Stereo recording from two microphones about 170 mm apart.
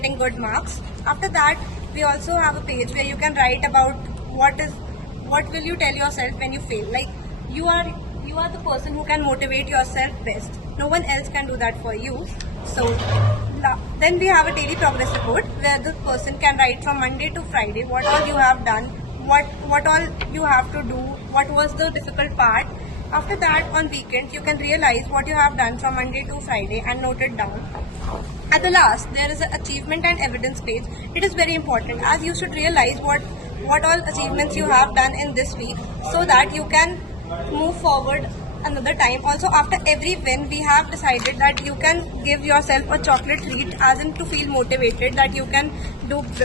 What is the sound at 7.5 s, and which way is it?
A woman's voice, 75° left (ahead or behind).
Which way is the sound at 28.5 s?
75° left (ahead or behind).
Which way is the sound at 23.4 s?
90° left.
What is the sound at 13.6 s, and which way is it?
A woman's voice, 90° left.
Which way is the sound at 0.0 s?
80° left.